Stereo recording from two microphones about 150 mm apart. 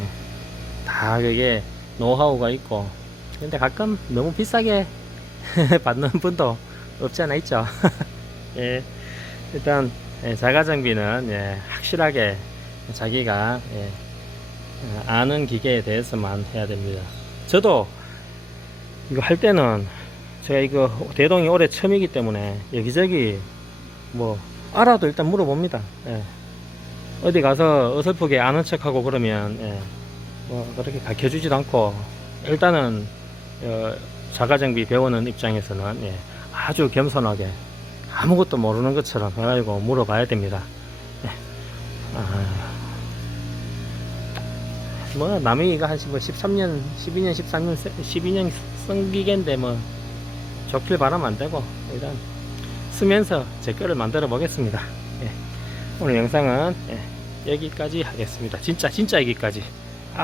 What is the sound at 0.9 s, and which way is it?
Speech, 20° right (ahead or behind).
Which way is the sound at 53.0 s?
5° right (ahead or behind).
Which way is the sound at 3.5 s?
20° right (ahead or behind).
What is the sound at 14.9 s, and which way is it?
Speech, 30° right (ahead or behind).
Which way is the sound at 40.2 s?
10° right (ahead or behind).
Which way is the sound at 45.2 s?
15° right (ahead or behind).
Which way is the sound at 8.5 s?
5° right (ahead or behind).